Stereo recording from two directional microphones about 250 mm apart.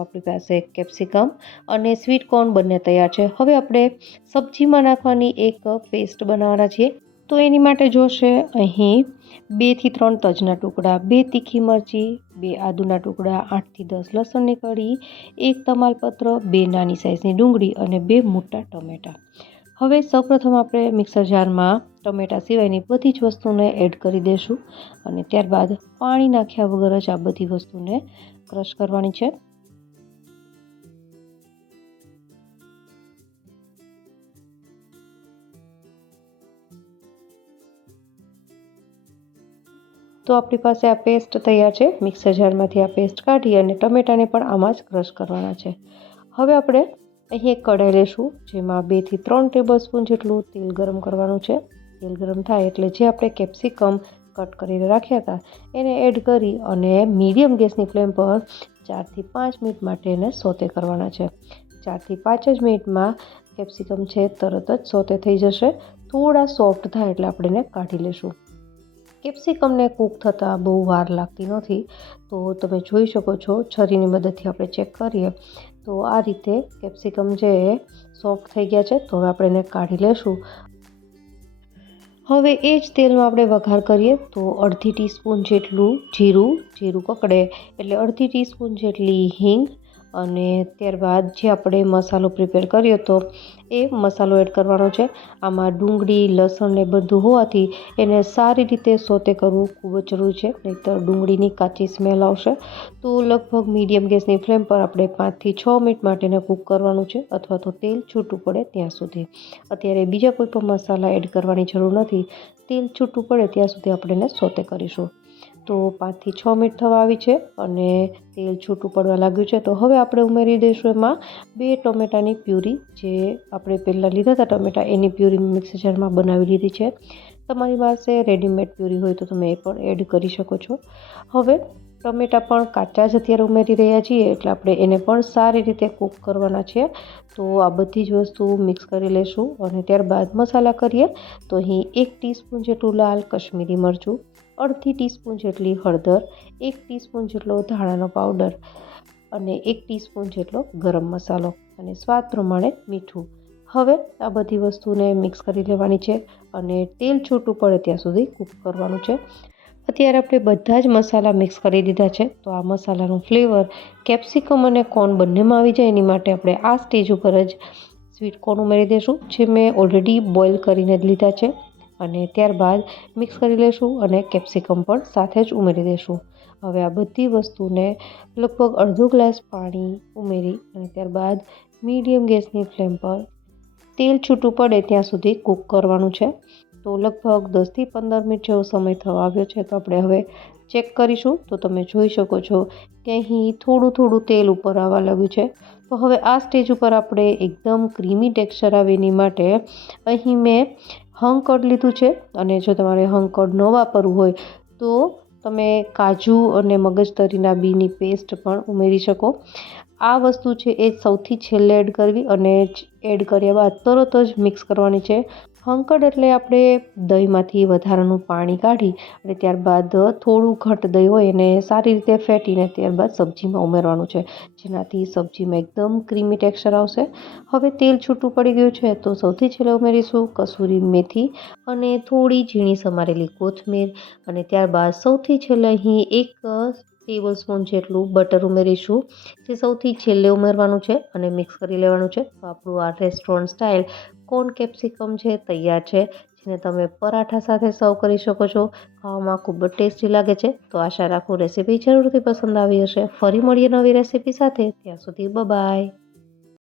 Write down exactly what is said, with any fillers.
આપણી પાસે કેપ્સિકમ અને સ્વીટ કોર્ન બંને તૈયાર છે। હવે આપણે સબ્જીમાં નાખવાની એક પેસ્ટ બનાવવાના છીએ। તો એની માટે જોશે અહીં બેથી ત્રણ તજના ટુકડા, બે તીખી મરચી, બે આદુના ટુકડા, આઠથી દસ લસણની કળી, એક તમાલપત્ર, બે નાની સાઇઝની ડુંગળી અને બે મોટા ટમેટાં। હવે સૌપ્રથમ આપણે મિક્સર જારમાં ટમેટાં સિવાયની બધી જ વસ્તુને એડ કરી દઈશું અને ત્યારબાદ પાણી નાખ્યા વગર જ આ બધી વસ્તુને ક્રશ કરવાની છે। તો આપણી પાસે આ પેસ્ટ તૈયાર છે। મિક્સર જારમાંથી આ પેસ્ટ કાઢી અને ટમેટાને પણ આમાં જ ક્રશ કરવાના છે। હવે આપણે અહીં એક કઢાઈ લઈશું, જેમાં બેથી ત્રણ ટેબલ સ્પૂન જેટલું તેલ ગરમ કરવાનું છે। તેલ ગરમ થાય એટલે જે આપણે કેપ્સિકમ કટ કરીને રાખ્યા હતા એને એડ કરી અને મીડિયમ ગેસની ફ્લેમ પર ચારથી પાંચ મિનિટ માટે એને સોતે કરવાના છે। ચારથી પાંચ જ મિનિટમાં કેપ્સિકમ છે તરત જ સોતે થઈ જશે। થોડા સોફ્ટ થાય એટલે આપણે એને કાઢી લઈશું। કેપ્સિકમને કૂક થતાં બહુ વાર લાગતી નથી, તો તમે જોઈ શકો છો છરીની મદદથી આપણે ચેક કરીએ તો આ રીતે કેપ્સિકમ જે સોફ્ટ થઈ ગયા છે। તો હવે આપણે એને કાઢી લેશું। હવે એ જ તેલમાં આપણે વઘાર કરીએ તો અડધી ટીસ્પૂન જેટલું જીરું, જીરું કકડે એટલે અડધી ટીસ્પૂન જેટલી હિંગ અને ત્યારબાદ જે આપણે મસાલો પ્રિપેર કર્યો હતો એ મસાલો એડ કરવાનો છે। આમાં ડુંગળી, લસણ ને બધું હોવાથી એને સારી રીતે સોતે કરવું ખૂબ જ જરૂરી છે, નહીંતર ડુંગળીની કાચી સ્મેલ આવશે। તો લગભગ મીડિયમ ગેસની ફ્લેમ પર આપણે પાંચથી છ મિનિટ માટે એને કૂક કરવાનું છે, અથવા તો તેલ છૂટું પડે ત્યાં સુધી। અત્યારે બીજા કોઈ પણ મસાલા એડ કરવાની જરૂર નથી, તેલ છૂટું પડે ત્યાં સુધી આપણે એને સોતે કરીશું। તો પાંચથી છ મિનિટ થવા આવી છે અને તેલ છૂટું પડવા લાગ્યું છે। તો હવે આપણે ઉમેરી દઈશું એમાં બે ટમેટાની પ્યુરી, જે આપણે પહેલાં લીધા હતા ટમેટા એની પ્યુરી મિક્સર જારમાં બનાવી લીધી છે। તમારી પાસે રેડીમેડ પ્યુરી હોય તો તમે એ પણ એડ કરી શકો છો। હવે ટમેટાં પણ કાચા જ અત્યારે ઉમેરી રહ્યા છીએ એટલે આપણે એને પણ સારી રીતે કૂક કરવાના છે। તો આ બધી જ વસ્તુ મિક્સ કરી લઈશું અને ત્યારબાદ મસાલા કરીએ તો અહીં એક ટીસ્પૂન જેટલું લાલ કશ્મીરી મરચું, અડધી ટીસ્પૂન જેટલી હળદર, એક ટીસ્પૂન જેટલો ધાણાનો પાવડર અને એક ટીસ્પૂન જેટલો ગરમ મસાલો અને સ્વાદ પ્રમાણે મીઠું। હવે આ બધી વસ્તુને મિક્સ કરી લેવાની છે અને તેલ છૂટું પડે ત્યાં સુધી કૂક કરવાનું છે। અત્યારે આપણે બધા જ મસાલા મિક્સ કરી દીધા છે। તો આ મસાલાનું ફ્લેવર કેપ્સિકમ અને કોર્ન બંનેમાં આવી જાય એની માટે આપણે આ સ્ટેજ ઉપર જ સ્વીટ કોર્ન ઉમેરી દઈશું, જે મેં ઓલરેડી બોઇલ કરીને જ લીધા છે અને ત્યારબાદ મિક્સ કરી લઈશું અને કેપ્સિકમ પણ સાથે જ ઉમેરી દઈશું। હવે આ બધી વસ્તુને લગભગ અડધો ગ્લાસ પાણી ઉમેરી અને ત્યારબાદ મીડિયમ ગેસની ફ્લેમ પર તેલ છૂટું પડે ત્યાં સુધી કૂક કરવાનું છે। તો લગભગ દસથી પંદર મિનિટ જેવો સમય થવા આવ્યો છે। તો આપણે હવે ચેક કરીશું તો તમે જોઈ શકો છો કે અહીં થોડું થોડું તેલ ઉપર આવવા લાગ્યું છે। તો હવે આ સ્ટેજ ઉપર આપણે એકદમ ક્રીમી ટેક્સચર આવે એની માટે અહીં મેં હંકડ લીધું છે અને જો તમારે હંકડ ન વાપરવું હોય તો તમે કાજુ અને મગજતરીના બીની પેસ્ટ પણ ઉમેરી શકો। આ વસ્તુ છે એ સૌથી છેલ્લે એડ કરવી અને એડ કર્યા બાદ તરત જ મિક્સ કરવાની છે। હંકડ એટલે આપણે દહીંમાંથી વધારાનું પાણી કાઢી અને ત્યારબાદ થોડું ઘટ દહીં હોય એને સારી રીતે ફેટીને ત્યારબાદ સબ્જીમાં ઉમેરવાનું છે, જેનાથી સબ્જીમાં એકદમ ક્રીમી ટેક્સચર આવશે। હવે તેલ છૂટું પડી ગયું છે તો સૌથી છેલ્લે ઉમેરીશું કસૂરી મેથી અને થોડી ઝીણી સમારેલી કોથમીર અને ત્યારબાદ સૌથી છેલ્લે અહીં એક ટેબલ સ્પૂન જેટલું બટર ઉમેરીશું, જે સૌથી છેલ્લે ઉમેરવાનું છે અને મિક્સ કરી લેવાનું છે। તો આપણું આ રેસ્ટોરન્ટ સ્ટાઇલ કોર્ન કેપ્સિકમ છે તૈયાર છે, જેને તમે પરાઠા સાથે સર્વ કરી શકો છો। ખાવામાં ખૂબ જ ટેસ્ટી લાગે છે। તો આશા રાખું રેસીપી જરૂરથી પસંદ આવી હશે। ફરી મળીએ નવી રેસીપી સાથે, ત્યાં સુધી બાય બાય।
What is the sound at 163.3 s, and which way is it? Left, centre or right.
A woman's voice, left.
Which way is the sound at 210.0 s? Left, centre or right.
Left.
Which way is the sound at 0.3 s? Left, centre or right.
Left.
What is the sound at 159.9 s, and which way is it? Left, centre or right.
Speech, left.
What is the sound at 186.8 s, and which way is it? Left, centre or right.
Speech, left.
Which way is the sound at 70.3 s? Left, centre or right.
Centre.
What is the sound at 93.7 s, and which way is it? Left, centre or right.
Speech, left.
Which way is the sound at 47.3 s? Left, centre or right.
Left.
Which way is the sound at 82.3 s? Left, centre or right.
Left.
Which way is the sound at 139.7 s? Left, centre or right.
Centre.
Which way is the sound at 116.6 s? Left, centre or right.
Left.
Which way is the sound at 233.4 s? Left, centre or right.
Left.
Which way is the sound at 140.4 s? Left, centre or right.
Left.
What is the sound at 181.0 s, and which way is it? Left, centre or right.
A woman's voice, left.